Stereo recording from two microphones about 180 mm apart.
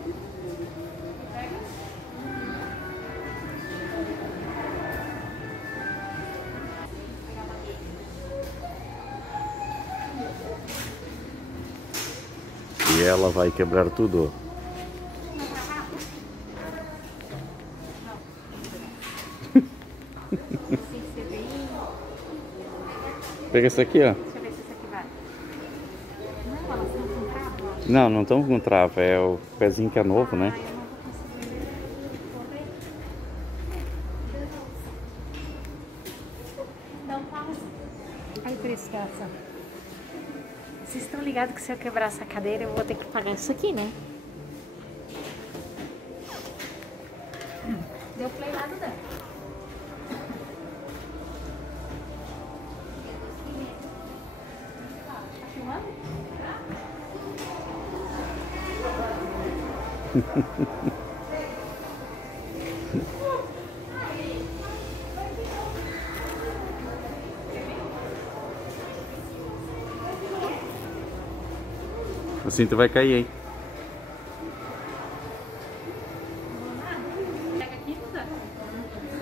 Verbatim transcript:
E ela vai quebrar tudo. Pega essa aqui, ó. Deixa eu ver se essa aqui vai. Não, elas estão com trava? Não, não estão com trava. É o pezinho que é novo, né? Ah, eu não vou conseguir. Então, pausa. Aí, preço dessa. Vocês estão ligados que se eu quebrar essa cadeira, eu vou ter que pagar isso aqui, né? Deu play lá do dano. Tá filmando? Assim tu vai cair, hein?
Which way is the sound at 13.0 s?
5° right (ahead or behind).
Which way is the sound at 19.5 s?
Centre (ahead or behind).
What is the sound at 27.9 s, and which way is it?
Speech, centre (ahead or behind).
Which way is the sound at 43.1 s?
35° right (ahead or behind).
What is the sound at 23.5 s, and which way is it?
Speech, 20° right (ahead or behind).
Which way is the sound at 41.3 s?
Centre (ahead or behind).